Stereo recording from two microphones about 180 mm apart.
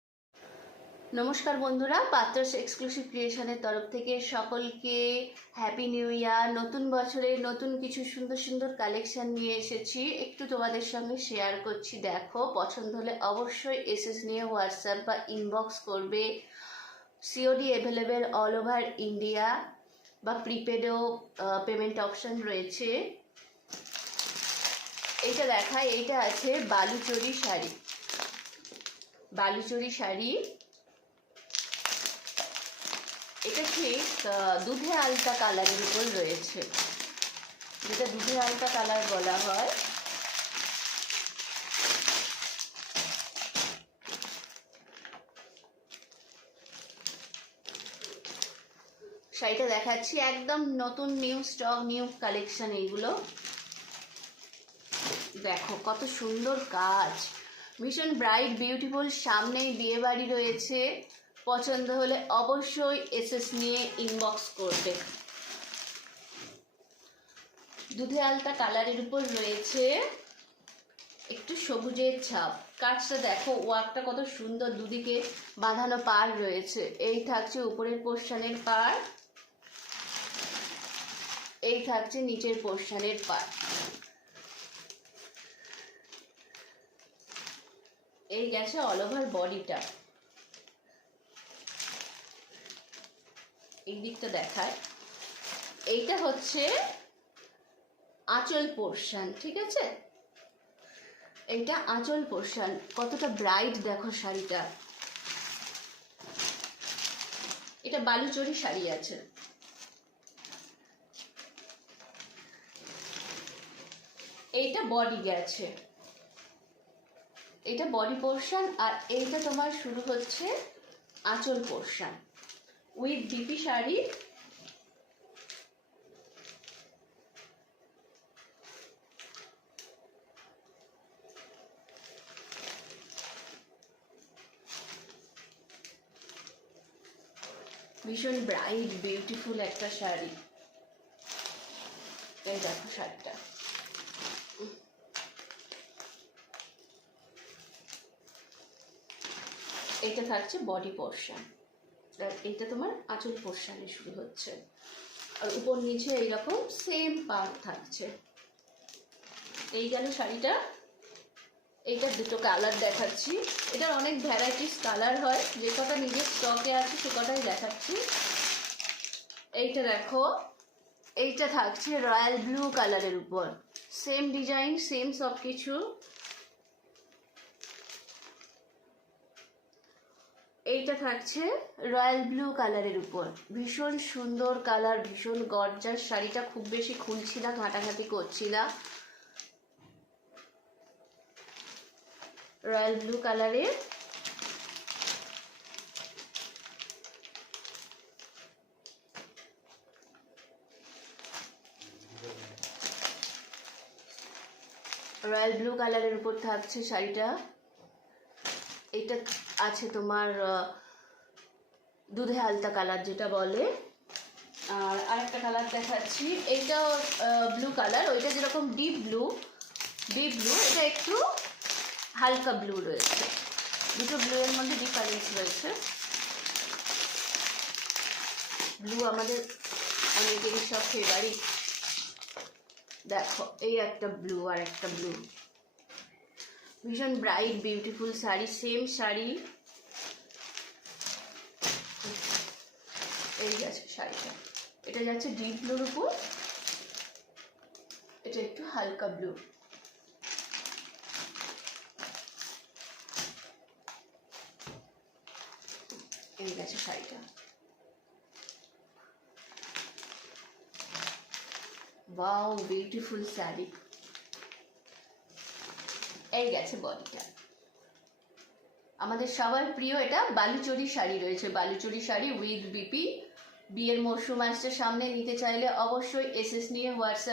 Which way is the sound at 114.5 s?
25° left (ahead or behind).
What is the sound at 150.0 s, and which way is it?
Speech, 25° left (ahead or behind).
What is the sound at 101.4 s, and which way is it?
A woman's voice, 25° left (ahead or behind).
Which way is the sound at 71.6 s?
25° left (ahead or behind).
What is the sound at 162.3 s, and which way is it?
A woman's voice, 25° left (ahead or behind).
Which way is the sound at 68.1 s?
25° left (ahead or behind).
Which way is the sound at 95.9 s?
20° left (ahead or behind).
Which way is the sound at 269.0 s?
20° left (ahead or behind).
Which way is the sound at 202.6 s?
15° right (ahead or behind).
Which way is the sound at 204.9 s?
15° left (ahead or behind).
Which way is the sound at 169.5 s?
20° left (ahead or behind).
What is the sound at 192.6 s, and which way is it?
Speech, 20° left (ahead or behind).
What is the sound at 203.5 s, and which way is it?
Bird, 10° right (ahead or behind).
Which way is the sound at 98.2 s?
25° left (ahead or behind).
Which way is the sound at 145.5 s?
15° right (ahead or behind).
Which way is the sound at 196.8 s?
30° right (ahead or behind).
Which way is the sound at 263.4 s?
20° left (ahead or behind).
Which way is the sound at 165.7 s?
10° left (ahead or behind).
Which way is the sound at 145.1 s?
15° right (ahead or behind).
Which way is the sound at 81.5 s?
25° left (ahead or behind).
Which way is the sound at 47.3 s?
15° right (ahead or behind).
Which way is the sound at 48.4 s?
25° right (ahead or behind).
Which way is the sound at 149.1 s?
20° right (ahead or behind).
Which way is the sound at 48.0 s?
Centre (ahead or behind).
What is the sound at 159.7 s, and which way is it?
Speech, 25° left (ahead or behind).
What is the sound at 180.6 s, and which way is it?
A woman's voice, 15° left (ahead or behind).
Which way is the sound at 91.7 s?
10° right (ahead or behind).